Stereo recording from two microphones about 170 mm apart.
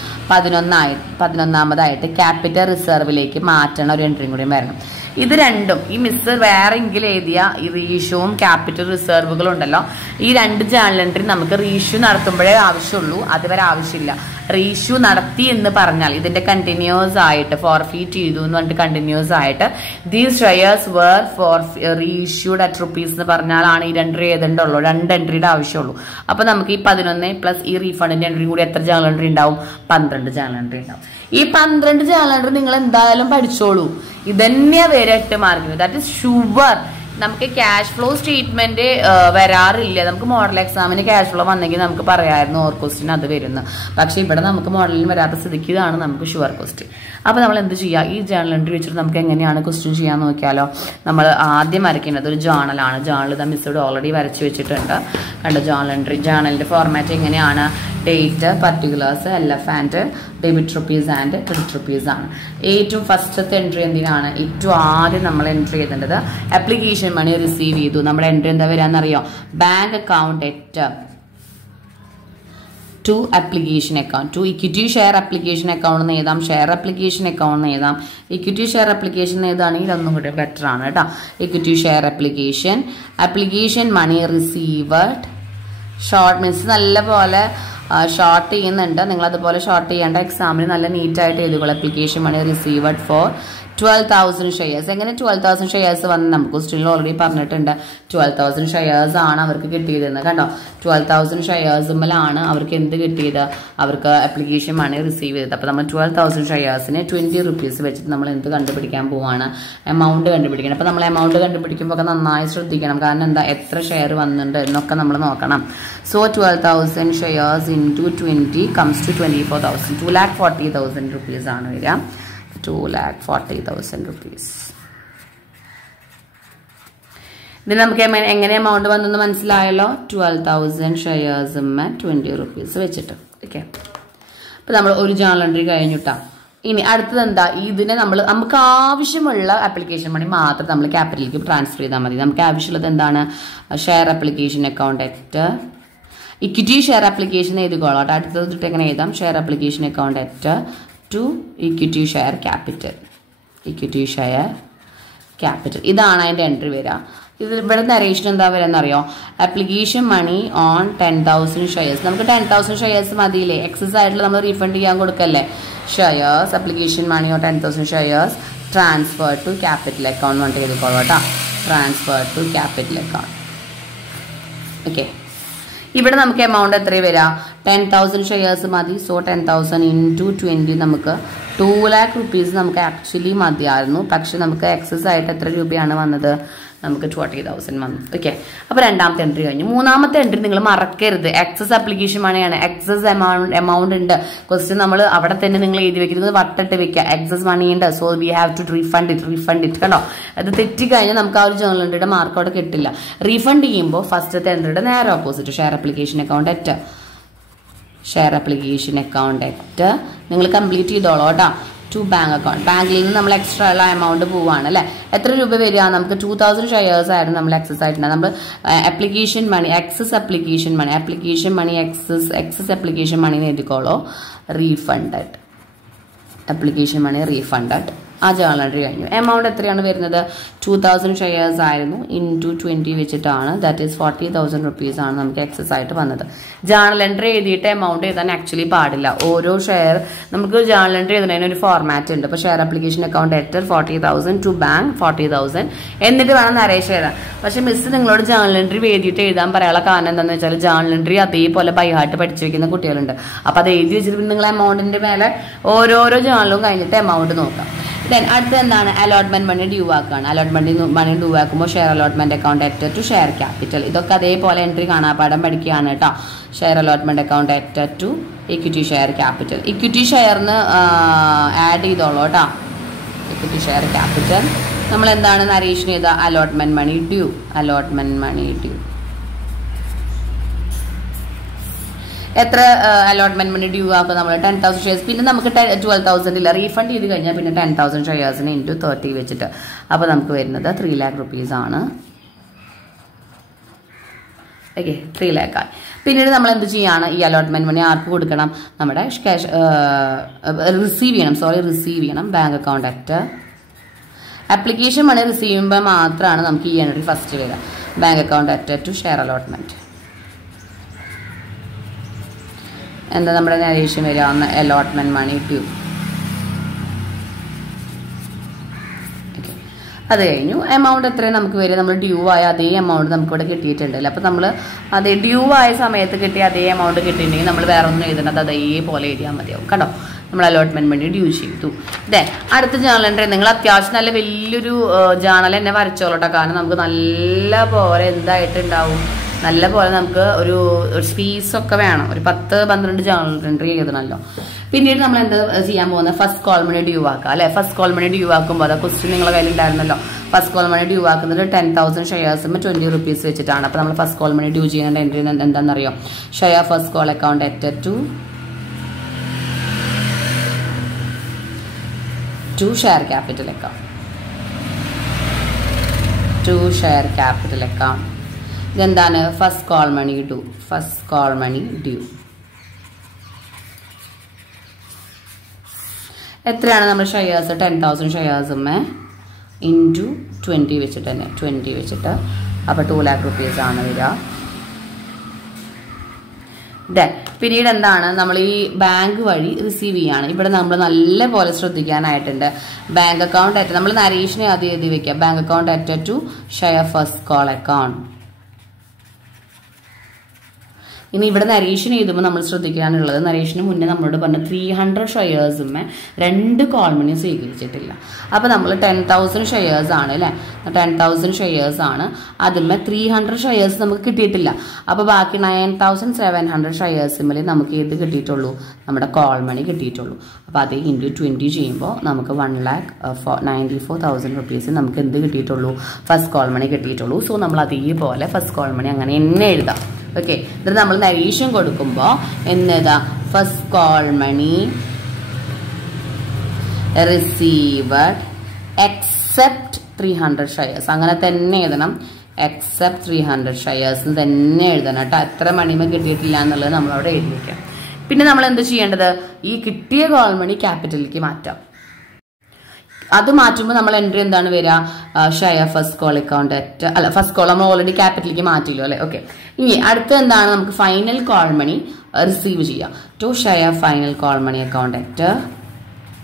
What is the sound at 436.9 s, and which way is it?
Speech, 25° right (ahead or behind).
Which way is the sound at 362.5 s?
30° right (ahead or behind).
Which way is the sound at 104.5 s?
5° right (ahead or behind).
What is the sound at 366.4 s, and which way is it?
A woman's voice, 25° right (ahead or behind).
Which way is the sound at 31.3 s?
25° right (ahead or behind).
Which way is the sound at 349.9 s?
20° right (ahead or behind).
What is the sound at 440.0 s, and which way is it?
Speech, 25° right (ahead or behind).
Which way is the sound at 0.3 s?
30° right (ahead or behind).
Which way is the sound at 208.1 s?
30° right (ahead or behind).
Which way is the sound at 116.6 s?
20° right (ahead or behind).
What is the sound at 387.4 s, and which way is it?
Speech, 10° right (ahead or behind).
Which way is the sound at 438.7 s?
25° right (ahead or behind).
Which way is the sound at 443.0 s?
25° right (ahead or behind).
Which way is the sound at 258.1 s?
40° right (ahead or behind).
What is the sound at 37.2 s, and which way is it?
A woman's voice, centre (ahead or behind).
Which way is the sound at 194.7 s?
15° right (ahead or behind).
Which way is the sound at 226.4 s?
20° right (ahead or behind).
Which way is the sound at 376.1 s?
20° right (ahead or behind).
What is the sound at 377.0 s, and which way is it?
A woman's voice, 35° right (ahead or behind).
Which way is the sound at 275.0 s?
30° right (ahead or behind).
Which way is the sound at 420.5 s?
30° right (ahead or behind).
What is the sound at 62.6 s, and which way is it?
A woman's voice, 25° right (ahead or behind).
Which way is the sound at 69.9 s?
35° right (ahead or behind).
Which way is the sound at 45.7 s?
5° right (ahead or behind).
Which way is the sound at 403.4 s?
40° right (ahead or behind).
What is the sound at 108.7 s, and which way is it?
A woman's voice, 35° right (ahead or behind).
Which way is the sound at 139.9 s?
15° right (ahead or behind).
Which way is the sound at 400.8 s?
25° right (ahead or behind).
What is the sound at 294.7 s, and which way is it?
A woman's voice, 10° right (ahead or behind).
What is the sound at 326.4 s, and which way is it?
A woman's voice, 15° right (ahead or behind).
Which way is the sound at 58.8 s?
25° right (ahead or behind).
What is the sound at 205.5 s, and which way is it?
Speech, 35° right (ahead or behind).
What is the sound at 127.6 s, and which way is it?
A woman's voice, 10° right (ahead or behind).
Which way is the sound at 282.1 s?
20° right (ahead or behind).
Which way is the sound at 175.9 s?
5° right (ahead or behind).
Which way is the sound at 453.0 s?
20° right (ahead or behind).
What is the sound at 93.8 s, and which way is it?
A woman's voice, 25° right (ahead or behind).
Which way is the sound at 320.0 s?
15° right (ahead or behind).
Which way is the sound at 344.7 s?
40° right (ahead or behind).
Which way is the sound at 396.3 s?
30° right (ahead or behind).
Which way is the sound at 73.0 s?
40° right (ahead or behind).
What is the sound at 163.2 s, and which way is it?
A woman's voice, 30° right (ahead or behind).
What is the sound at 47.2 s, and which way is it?
A woman's voice, 10° right (ahead or behind).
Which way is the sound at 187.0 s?
5° right (ahead or behind).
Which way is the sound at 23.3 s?
5° right (ahead or behind).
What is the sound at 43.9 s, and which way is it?
A woman's voice, 25° right (ahead or behind).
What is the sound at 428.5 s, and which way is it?
Speech, 15° right (ahead or behind).